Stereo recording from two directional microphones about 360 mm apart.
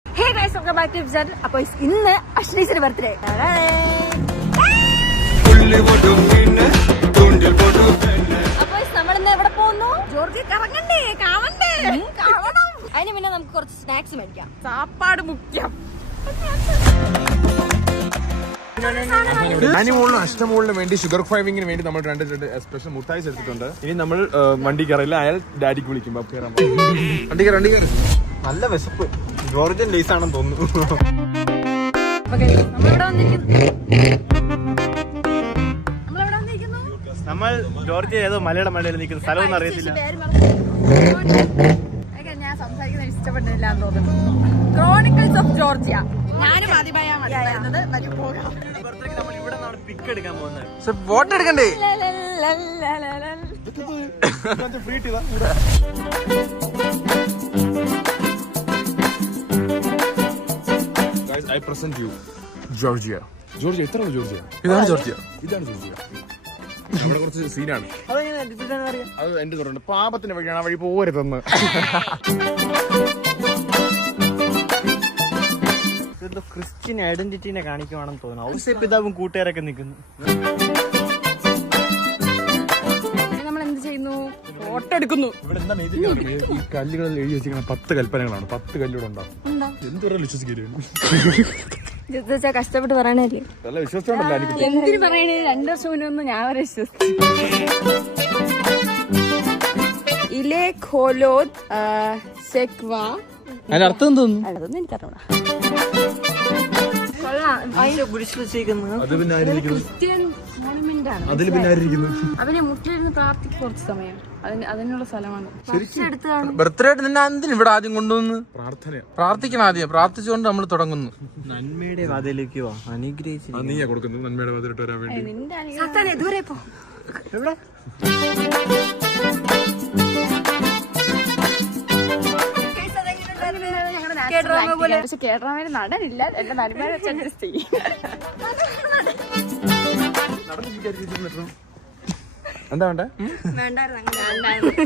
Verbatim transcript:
Hey guys, welcome back to the channel. Appo innu Ashnee's birthday. Appo nammal innu evada povunu? George karangande, kaavande. Kaavanam. Ayine minne namukku korchu snacks medikam. Saappaadu mukkam. ആനിമോളിനും അഷ്ടമോളിനും വേണ്ടി sugar ക്രൈവിംഗിന് വേണ്ടി നമ്മൾ രണ്ട് special മുട്ടായി എടുത്തിട്ടുണ്ട്. ഇനി നമ്മൾ വണ്ടി കയറില്ല, അയാൾ ഡാഡിക്ക് വിളിക്കും. വണ്ടി കയറി വണ്ടി കയറി. നല്ല വിശപ്പ്. ജോർജൻ ലേസ് ആണെന്ന് തോന്നുന്നു. നമ്മൾ ജോർജ് ഏതോ മലയുടെ മലയിൽ നിൽക്കുന്ന സ്ഥലമൊന്നും അറിയത്തില്ല. ഞാൻ സംസാരിക്കുന്നത് ഇഷ്ടപ്പെട്ടില്ല എന്ന് തോന്നുന്നു. Chronicles of Georgia. ഞാനും ആദ്യമായാണ് പിക്ക് എടുക്കാൻ പോകുന്നത്. ഫോട്ടോ എടുക്കണ്ടേ? I present you Georgia. Georgia, എത്രയാണ് ജോർജിയ? ഇതാണ് ജോർജിയ. ഇതാണ് ജോർജിയ. അവിടെ കുറച്ച് സീനാണ്. അത് എന്റെ തുറണ്ട് പാപത്തിന്റെ വഴിയാണ്. ആ വഴി പോരുതെന്ന്. ഇതെന്തോ ക്രിസ്ത്യൻ ഐഡന്റിറ്റിനെ കാണിക്കുവാണെന്ന് തോന്നുന്നു. ഔസേ പിതാവും കൂട്ടുകാരൊക്കെ നിൽക്കുന്നു. നമ്മൾ എന്ത് ചെയ്യുന്നു? ഫോട്ടോ എടുക്കുന്നു. ഇവിടെ എന്താണ് ഈ കല്ലുകളിൽ എഴുതി വെച്ചിരിക്കുന്ന പത്ത് കൽപ്പനകളാണ്. പത്ത് കല്ലുകൾ ഉണ്ടാവും. എന്ത് പറയാൻ വിശ്വസിക്കരുത്. കഷ്ടപ്പെട്ട് പറയണല്ലേ? നല്ല വിശ്വസിച്ചോണ്ടല്ല. എന്തിനു പറയണേ? രണ്ടു വർഷം മുന്നേ ഒന്നും ഞാൻ വരെ വിശ്വസിച്ചു. ഇലേ ഖോലോദ് സെക്വ. അതിനർത്ഥം എന്തോന്നു? അതൊന്നും എനിക്കറിയണം. അവനെ മുട്ടിലിരുന്ന് പ്രാർത്ഥിക്ക് കുറച്ച് സമയം. അതിനുള്ള സ്ഥലമാണ്. ബർത്ത്ഡേ ആയിട്ട് നിന്നെ എന്തിനും ഇവിടെ ആദ്യം കൊണ്ടുവന്ന് പ്രാർത്ഥന പ്രാർത്ഥിക്കണം. ആദ്യം പ്രാർത്ഥിച്ചുകൊണ്ട് നമ്മൾ തുടങ്ങുന്നു. നന്മയുടെ വാതിലേക്ക് വാ, അനുഗ്രഹിച്ചു. നീയാ കൊടുക്കുന്നത് നന്മയുടെ വാതിലോട്ട് വരാൻ വേണ്ടി. ദൂരെ പോ. എവിടെ? പക്ഷെ കേട്ടറാമേല് നടനില്ല. എന്റെ നന്മയുടെ അഡ്ജസ്റ്റ് ചെയ്യും. എന്താ വേണ്ടേ?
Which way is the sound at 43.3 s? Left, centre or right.
Centre.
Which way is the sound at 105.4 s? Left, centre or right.
Centre.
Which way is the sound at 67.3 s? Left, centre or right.
Centre.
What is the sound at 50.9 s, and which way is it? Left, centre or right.
Speech, centre.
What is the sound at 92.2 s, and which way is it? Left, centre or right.
Speech, centre.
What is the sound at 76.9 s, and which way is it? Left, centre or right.
Speech, centre.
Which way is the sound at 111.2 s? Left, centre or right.
Left.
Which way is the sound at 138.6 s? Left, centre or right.
Left.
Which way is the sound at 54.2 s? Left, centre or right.
Centre.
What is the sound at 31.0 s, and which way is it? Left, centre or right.
Music, centre.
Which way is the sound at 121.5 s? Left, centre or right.
Centre.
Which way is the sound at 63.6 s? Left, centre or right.
Centre.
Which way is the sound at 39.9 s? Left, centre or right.
Centre.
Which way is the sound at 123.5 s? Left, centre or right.
Left.